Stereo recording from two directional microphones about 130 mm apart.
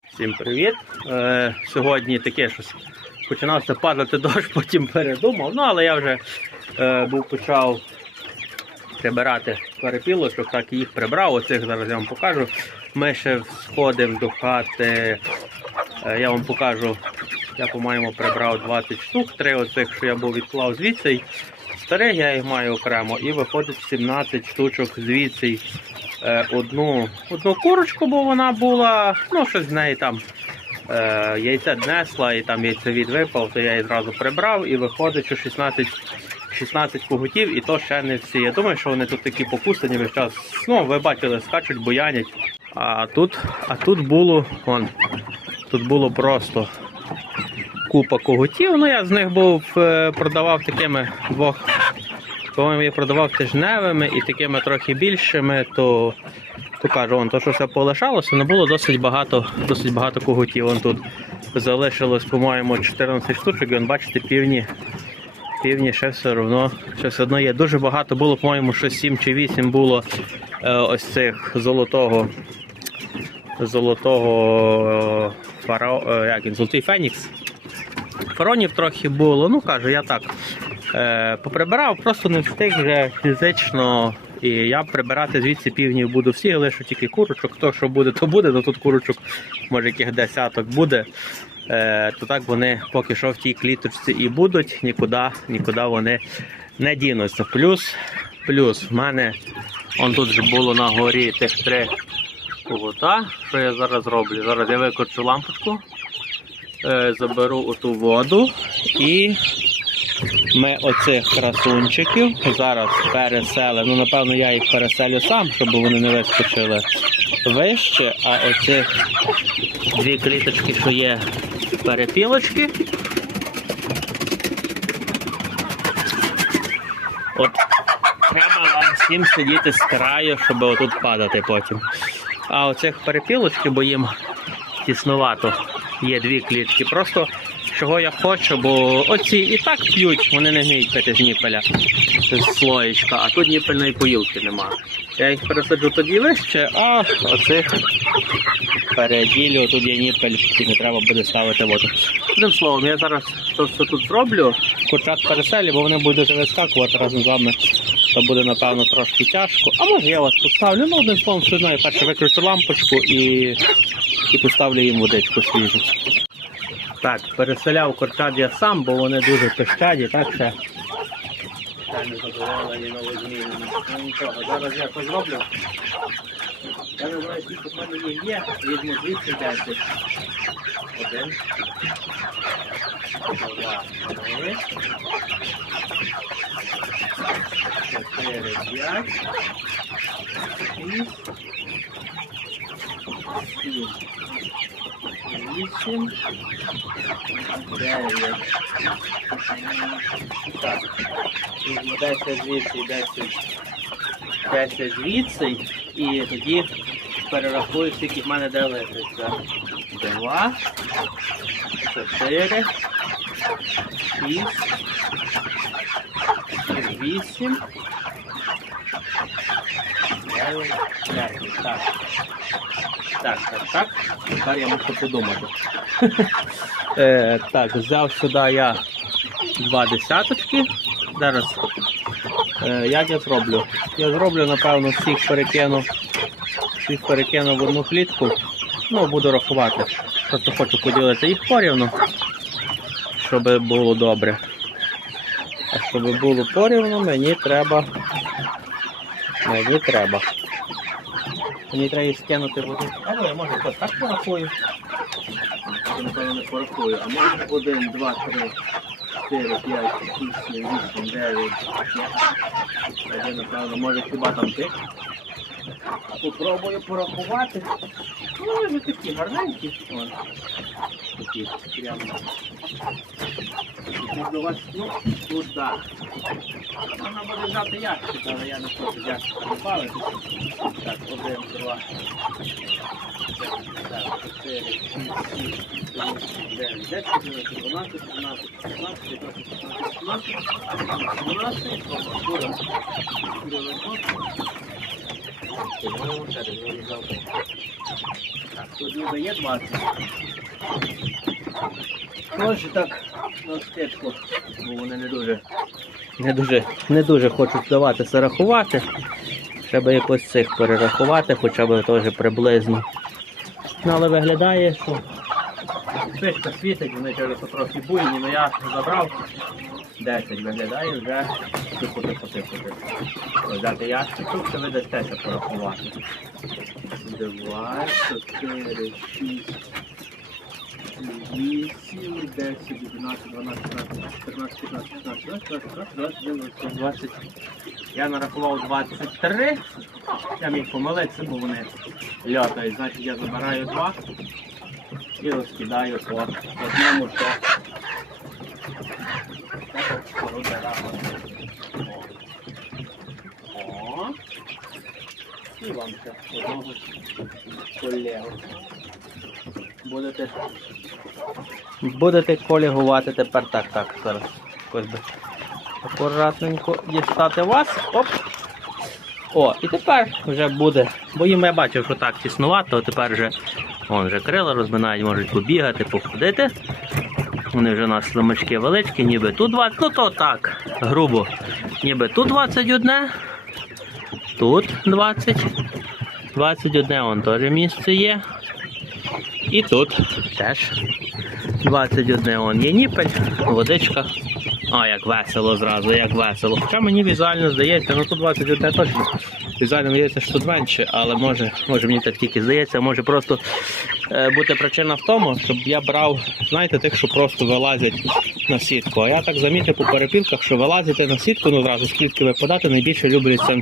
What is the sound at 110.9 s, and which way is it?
Speech, 60° right (ahead or behind).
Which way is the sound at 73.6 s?
25° right (ahead or behind).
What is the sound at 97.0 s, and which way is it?
Speech, 20° right (ahead or behind).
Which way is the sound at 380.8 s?
5° right (ahead or behind).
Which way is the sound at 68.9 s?
35° right (ahead or behind).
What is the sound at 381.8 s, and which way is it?
Speech, 20° right (ahead or behind).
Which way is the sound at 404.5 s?
45° right (ahead or behind).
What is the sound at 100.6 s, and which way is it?
Speech, centre (ahead or behind).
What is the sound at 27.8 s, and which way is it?
Speech, 5° right (ahead or behind).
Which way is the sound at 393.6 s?
40° right (ahead or behind).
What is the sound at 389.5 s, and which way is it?
Speech, 60° right (ahead or behind).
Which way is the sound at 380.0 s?
25° right (ahead or behind).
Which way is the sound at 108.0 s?
15° right (ahead or behind).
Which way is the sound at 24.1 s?
15° right (ahead or behind).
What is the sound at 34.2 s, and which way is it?
Speech, centre (ahead or behind).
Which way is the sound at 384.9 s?
35° right (ahead or behind).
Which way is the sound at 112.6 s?
35° right (ahead or behind).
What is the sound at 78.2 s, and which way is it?
Speech, 30° right (ahead or behind).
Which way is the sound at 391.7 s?
25° right (ahead or behind).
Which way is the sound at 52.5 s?
35° right (ahead or behind).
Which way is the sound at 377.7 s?
10° right (ahead or behind).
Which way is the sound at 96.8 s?
5° right (ahead or behind).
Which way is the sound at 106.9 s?
5° right (ahead or behind).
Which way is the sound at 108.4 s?
55° right (ahead or behind).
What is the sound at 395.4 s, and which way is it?
Speech, 85° right.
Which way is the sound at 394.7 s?
35° right (ahead or behind).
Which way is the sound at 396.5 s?
85° right.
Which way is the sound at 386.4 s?
55° right (ahead or behind).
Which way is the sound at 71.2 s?
25° right (ahead or behind).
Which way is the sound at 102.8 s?
5° right (ahead or behind).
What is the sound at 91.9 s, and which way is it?
Speech, 25° right (ahead or behind).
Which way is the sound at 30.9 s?
20° right (ahead or behind).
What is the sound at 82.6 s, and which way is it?
Speech, 15° right (ahead or behind).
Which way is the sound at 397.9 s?
30° right (ahead or behind).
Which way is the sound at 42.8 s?
25° right (ahead or behind).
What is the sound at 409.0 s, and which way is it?
Speech, 55° right (ahead or behind).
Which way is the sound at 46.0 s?
25° right (ahead or behind).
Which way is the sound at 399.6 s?
55° right (ahead or behind).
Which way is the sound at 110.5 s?
50° right (ahead or behind).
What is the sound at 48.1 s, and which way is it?
Speech, 25° right (ahead or behind).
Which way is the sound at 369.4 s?
5° left (ahead or behind).